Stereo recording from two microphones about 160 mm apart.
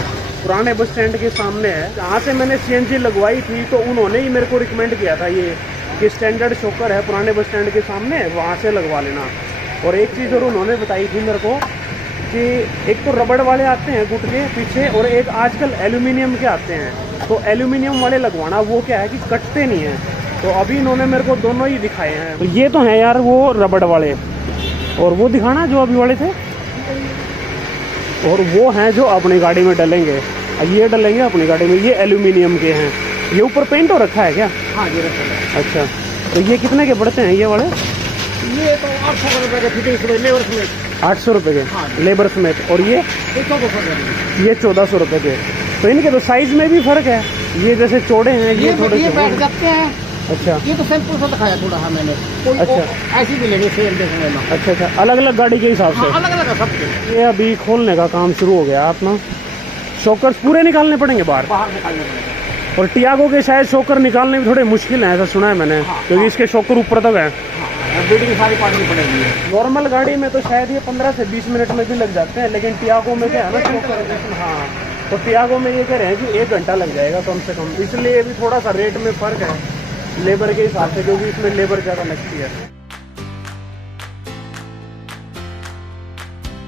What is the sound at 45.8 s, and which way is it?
Speech, 15° right (ahead or behind).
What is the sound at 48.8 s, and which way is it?
Speech, 35° right (ahead or behind).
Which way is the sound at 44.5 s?
20° right (ahead or behind).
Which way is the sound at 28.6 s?
15° right (ahead or behind).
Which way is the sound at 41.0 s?
20° right (ahead or behind).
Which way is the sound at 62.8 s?
20° right (ahead or behind).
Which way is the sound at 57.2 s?
15° right (ahead or behind).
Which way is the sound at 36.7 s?
15° right (ahead or behind).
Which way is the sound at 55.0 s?
25° right (ahead or behind).